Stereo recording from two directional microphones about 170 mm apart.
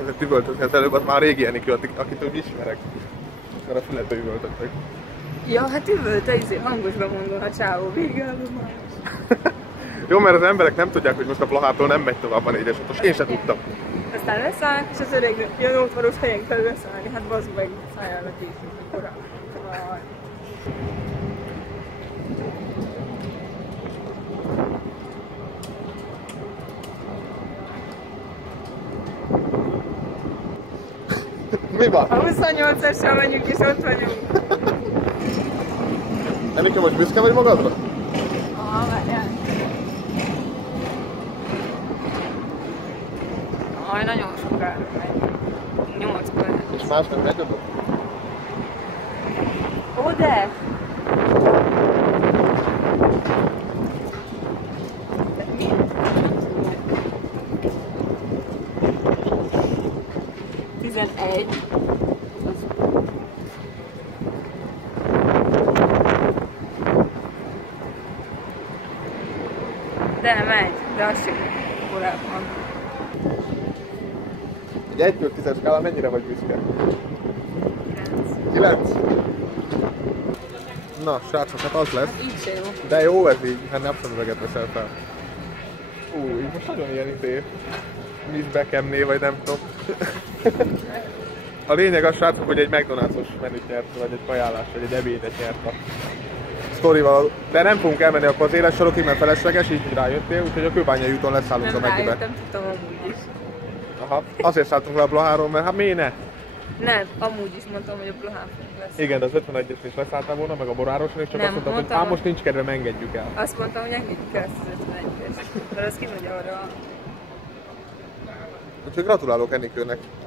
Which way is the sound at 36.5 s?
30° right (ahead or behind).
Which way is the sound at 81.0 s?
15° right (ahead or behind).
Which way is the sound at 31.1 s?
20° right (ahead or behind).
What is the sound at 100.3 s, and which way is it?
Speech, 10° right (ahead or behind).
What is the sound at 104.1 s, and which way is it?
Speech, 10° right (ahead or behind).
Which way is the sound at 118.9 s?
20° right (ahead or behind).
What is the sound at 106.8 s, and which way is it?
Speech, 15° left (ahead or behind).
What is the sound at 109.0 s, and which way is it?
Speech, 10° right (ahead or behind).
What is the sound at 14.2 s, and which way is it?
Speech, 10° left (ahead or behind).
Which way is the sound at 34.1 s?
25° right (ahead or behind).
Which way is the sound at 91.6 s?
10° right (ahead or behind).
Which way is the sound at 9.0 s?
10° right (ahead or behind).